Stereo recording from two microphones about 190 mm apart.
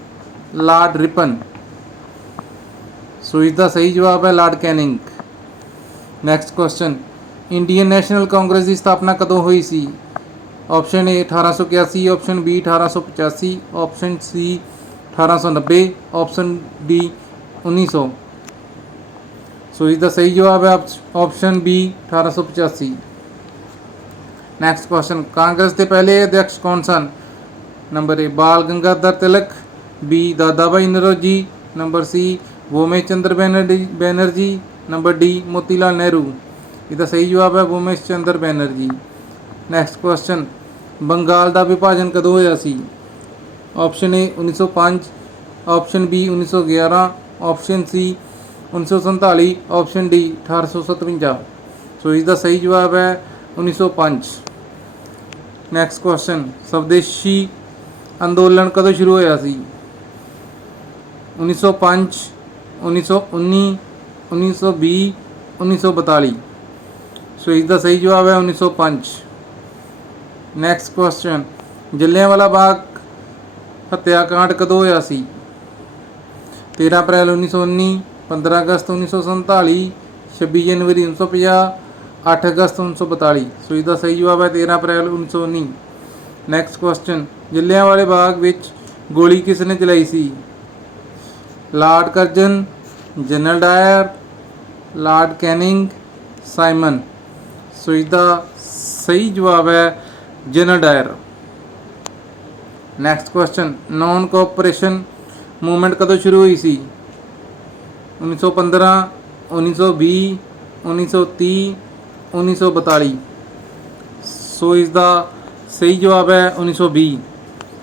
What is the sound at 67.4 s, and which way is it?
A man's voice, 15° right (ahead or behind).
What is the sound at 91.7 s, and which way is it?
Speech, 15° right (ahead or behind).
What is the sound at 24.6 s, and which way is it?
Mantra, 15° right (ahead or behind).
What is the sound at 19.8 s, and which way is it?
Speech, 15° right (ahead or behind).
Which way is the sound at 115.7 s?
10° right (ahead or behind).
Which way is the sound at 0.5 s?
15° right (ahead or behind).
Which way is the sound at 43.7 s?
25° right (ahead or behind).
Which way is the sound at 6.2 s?
20° right (ahead or behind).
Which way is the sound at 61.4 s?
10° right (ahead or behind).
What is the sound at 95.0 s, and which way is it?
Speech, 20° right (ahead or behind).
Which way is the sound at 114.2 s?
15° right (ahead or behind).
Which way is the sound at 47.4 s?
15° right (ahead or behind).